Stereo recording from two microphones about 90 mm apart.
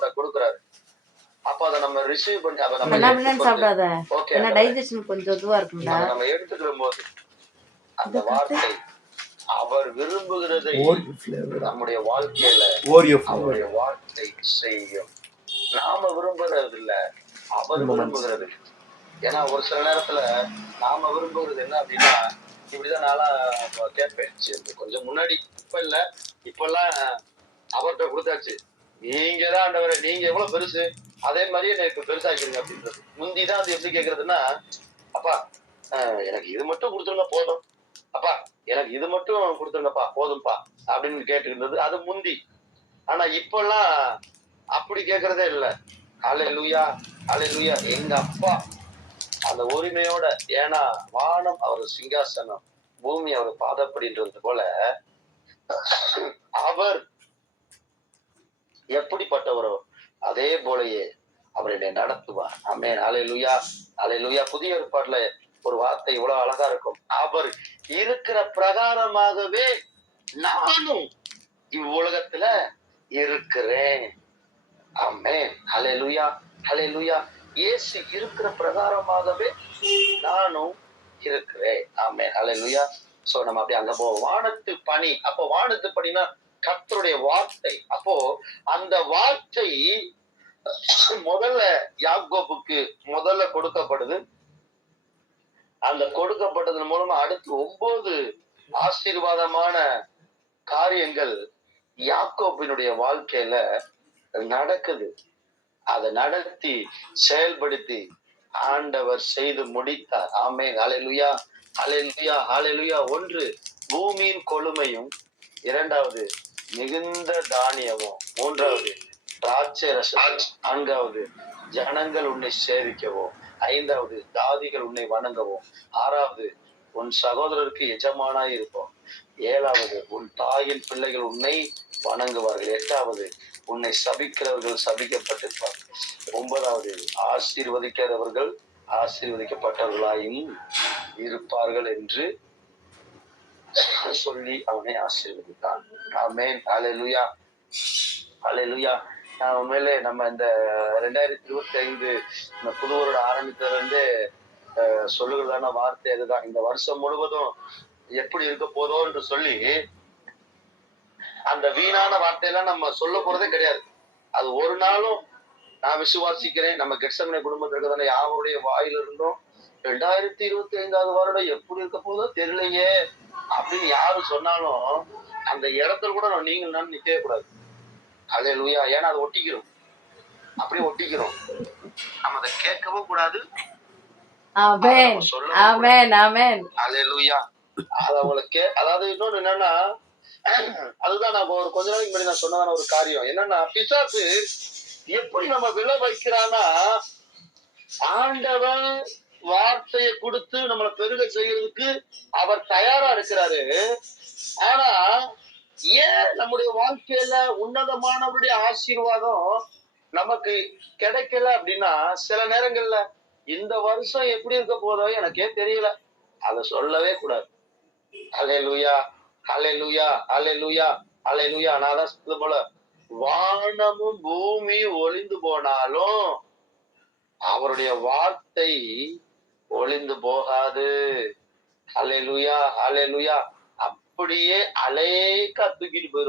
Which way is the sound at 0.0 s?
55° right (ahead or behind).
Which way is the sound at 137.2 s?
50° right (ahead or behind).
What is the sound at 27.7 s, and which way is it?
A man's voice, 45° right (ahead or behind).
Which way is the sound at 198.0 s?
50° right (ahead or behind).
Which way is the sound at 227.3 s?
50° right (ahead or behind).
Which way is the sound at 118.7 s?
10° right (ahead or behind).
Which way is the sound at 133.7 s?
50° right (ahead or behind).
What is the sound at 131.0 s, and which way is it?
A man's voice, 60° right (ahead or behind).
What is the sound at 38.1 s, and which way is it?
A man's voice, 50° right (ahead or behind).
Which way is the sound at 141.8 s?
55° right (ahead or behind).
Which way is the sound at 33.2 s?
50° right (ahead or behind).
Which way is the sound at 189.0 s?
50° right (ahead or behind).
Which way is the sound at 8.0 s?
50° right (ahead or behind).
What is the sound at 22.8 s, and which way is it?
A man's voice, 45° right (ahead or behind).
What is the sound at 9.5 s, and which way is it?
A man's voice, 50° right (ahead or behind).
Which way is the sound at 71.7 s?
50° right (ahead or behind).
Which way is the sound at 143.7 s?
50° right (ahead or behind).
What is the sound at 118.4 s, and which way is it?
Speech, 50° right (ahead or behind).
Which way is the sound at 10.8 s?
35° right (ahead or behind).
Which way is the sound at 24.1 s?
55° right (ahead or behind).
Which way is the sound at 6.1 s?
55° right (ahead or behind).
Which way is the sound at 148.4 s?
55° right (ahead or behind).